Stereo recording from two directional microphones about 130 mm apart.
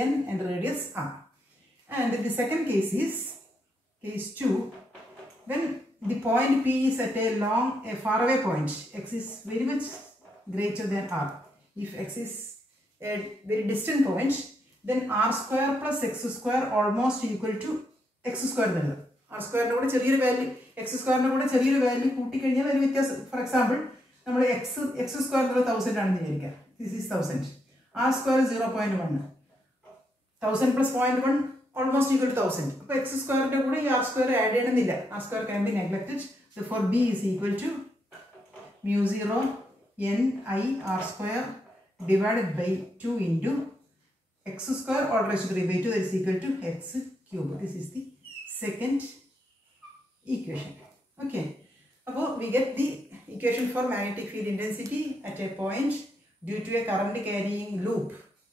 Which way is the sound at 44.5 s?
10° right (ahead or behind).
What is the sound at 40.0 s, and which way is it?
Speech, 10° right (ahead or behind).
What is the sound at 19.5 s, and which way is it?
A woman's voice, 15° right (ahead or behind).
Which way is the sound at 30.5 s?
10° right (ahead or behind).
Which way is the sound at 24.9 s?
5° right (ahead or behind).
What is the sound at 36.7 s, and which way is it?
A woman's voice, 10° right (ahead or behind).